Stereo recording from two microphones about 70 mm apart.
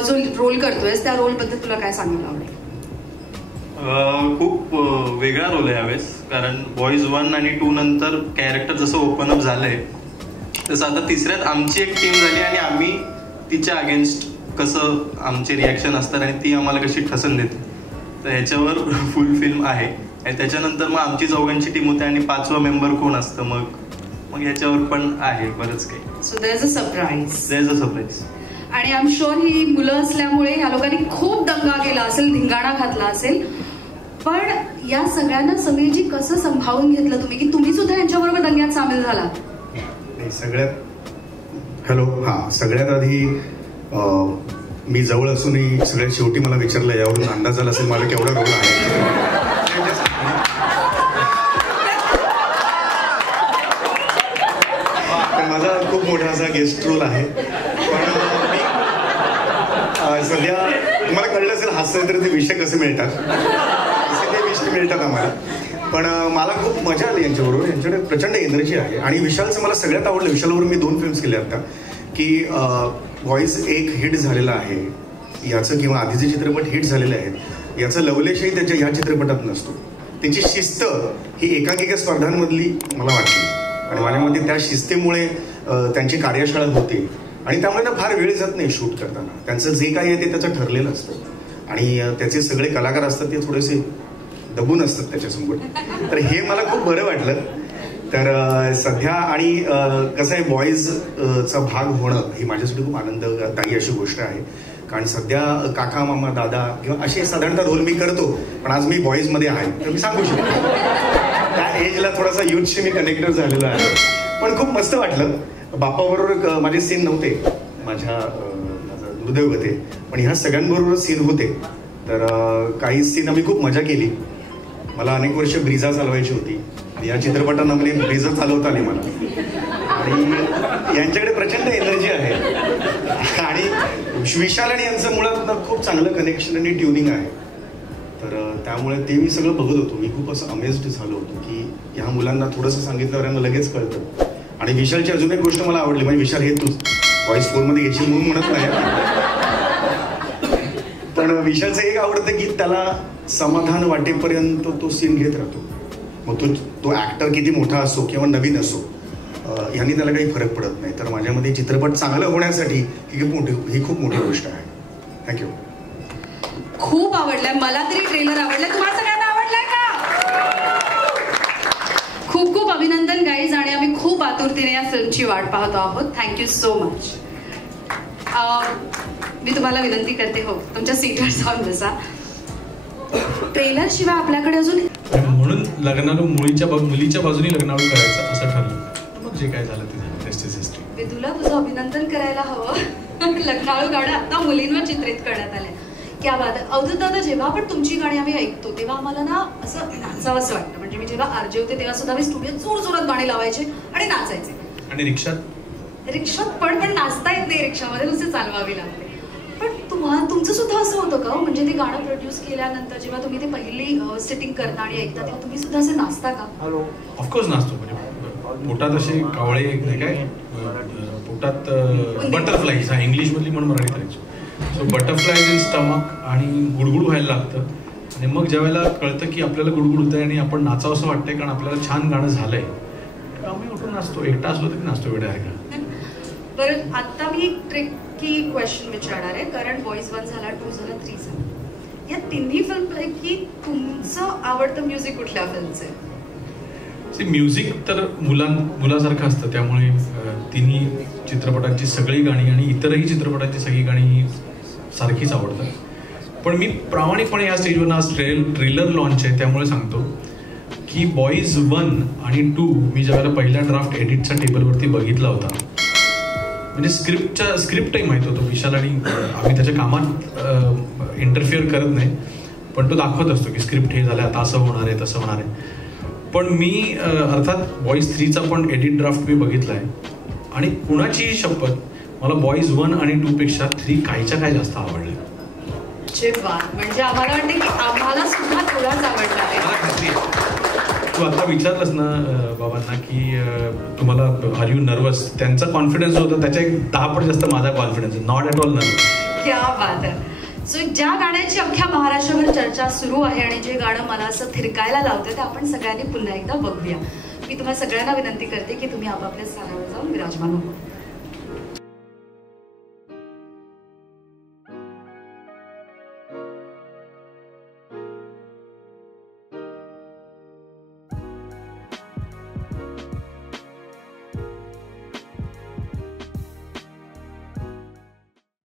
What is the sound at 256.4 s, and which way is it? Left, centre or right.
A woman's voice, centre.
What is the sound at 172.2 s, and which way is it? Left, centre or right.
A woman's voice, right.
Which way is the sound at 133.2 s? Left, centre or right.
Centre.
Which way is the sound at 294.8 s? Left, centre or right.
Right.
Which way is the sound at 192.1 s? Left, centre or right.
Centre.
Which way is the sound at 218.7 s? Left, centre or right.
Centre.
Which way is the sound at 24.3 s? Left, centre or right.
Right.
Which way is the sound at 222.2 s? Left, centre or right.
Centre.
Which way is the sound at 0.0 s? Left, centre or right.
Right.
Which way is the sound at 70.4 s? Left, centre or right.
Right.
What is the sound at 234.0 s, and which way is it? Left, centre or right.
A man's voice, centre.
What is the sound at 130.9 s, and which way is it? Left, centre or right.
A man's voice, right.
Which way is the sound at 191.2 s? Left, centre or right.
Centre.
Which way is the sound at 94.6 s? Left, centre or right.
Centre.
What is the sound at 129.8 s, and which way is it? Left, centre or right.
Chatter, right.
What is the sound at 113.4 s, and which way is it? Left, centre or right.
Speech, centre.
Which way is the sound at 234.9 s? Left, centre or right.
Right.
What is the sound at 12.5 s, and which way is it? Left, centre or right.
A man's voice, right.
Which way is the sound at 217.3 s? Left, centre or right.
Centre.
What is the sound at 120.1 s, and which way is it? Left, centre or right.
A man's voice, centre.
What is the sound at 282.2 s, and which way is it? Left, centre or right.
A woman's voice, right.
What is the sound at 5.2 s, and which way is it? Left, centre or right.
A man's voice, right.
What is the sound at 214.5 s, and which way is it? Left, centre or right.
A man's voice, centre.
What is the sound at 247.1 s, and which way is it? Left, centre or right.
A woman's voice, centre.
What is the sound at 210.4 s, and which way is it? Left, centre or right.
A woman's voice, centre.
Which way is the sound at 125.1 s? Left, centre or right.
Centre.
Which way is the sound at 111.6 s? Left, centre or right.
Centre.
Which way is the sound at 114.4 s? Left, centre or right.
Centre.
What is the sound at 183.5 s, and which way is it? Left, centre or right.
A woman's voice, right.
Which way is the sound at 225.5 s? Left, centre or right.
Centre.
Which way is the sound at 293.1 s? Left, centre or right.
Centre.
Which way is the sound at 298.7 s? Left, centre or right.
Centre.